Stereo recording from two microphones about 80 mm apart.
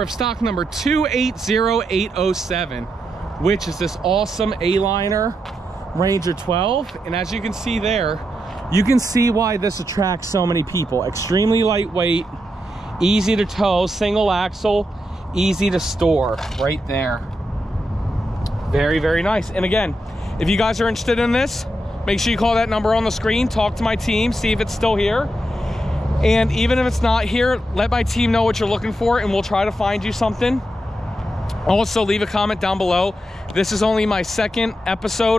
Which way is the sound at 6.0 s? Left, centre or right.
Right.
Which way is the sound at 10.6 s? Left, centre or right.
Left.